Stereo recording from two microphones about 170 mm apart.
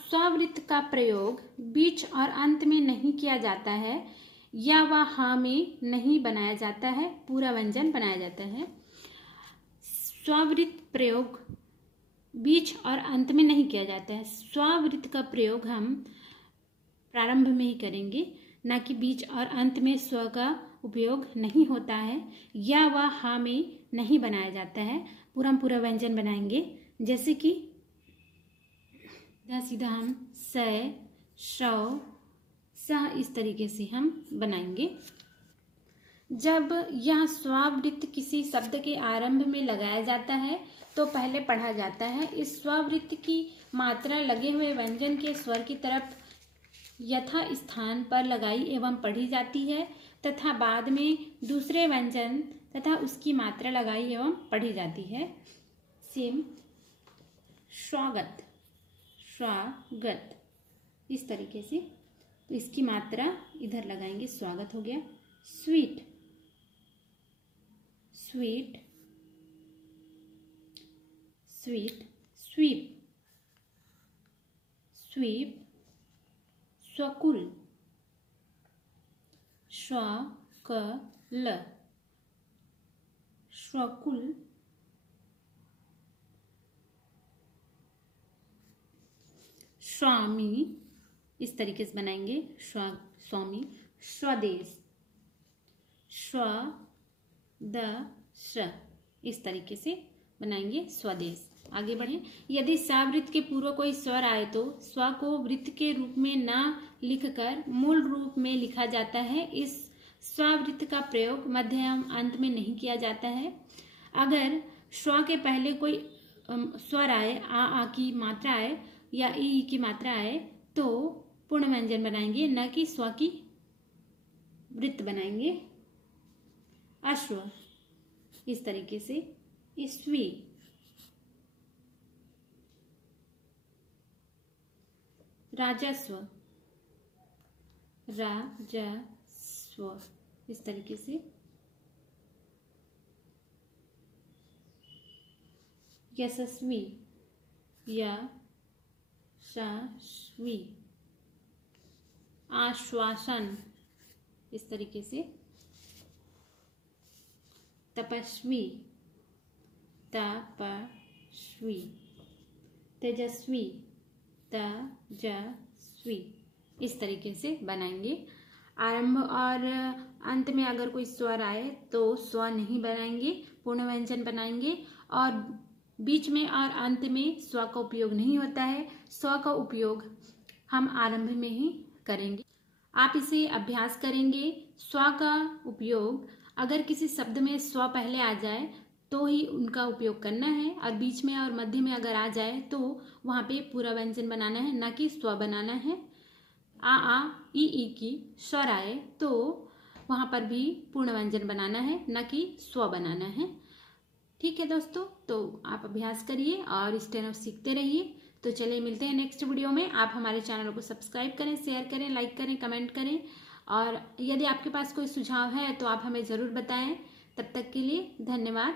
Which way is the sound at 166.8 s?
30° right (ahead or behind).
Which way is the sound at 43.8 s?
25° right (ahead or behind).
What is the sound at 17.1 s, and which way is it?
A woman's voice, 40° right (ahead or behind).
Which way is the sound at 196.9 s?
25° right (ahead or behind).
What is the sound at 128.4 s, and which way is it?
A woman's voice, 40° right (ahead or behind).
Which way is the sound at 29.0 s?
50° right (ahead or behind).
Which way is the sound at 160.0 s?
40° right (ahead or behind).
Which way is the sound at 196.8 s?
30° right (ahead or behind).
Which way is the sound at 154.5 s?
35° right (ahead or behind).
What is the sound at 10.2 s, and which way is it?
A woman's voice, 40° right (ahead or behind).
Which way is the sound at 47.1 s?
25° right (ahead or behind).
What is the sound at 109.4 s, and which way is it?
A woman's voice, 35° right (ahead or behind).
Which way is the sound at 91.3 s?
45° right (ahead or behind).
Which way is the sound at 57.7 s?
50° right (ahead or behind).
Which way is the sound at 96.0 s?
45° right (ahead or behind).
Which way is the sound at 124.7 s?
40° right (ahead or behind).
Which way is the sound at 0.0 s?
30° right (ahead or behind).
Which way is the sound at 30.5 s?
40° right (ahead or behind).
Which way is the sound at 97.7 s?
45° right (ahead or behind).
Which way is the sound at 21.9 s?
40° right (ahead or behind).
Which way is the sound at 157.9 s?
45° right (ahead or behind).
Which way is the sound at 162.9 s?
45° right (ahead or behind).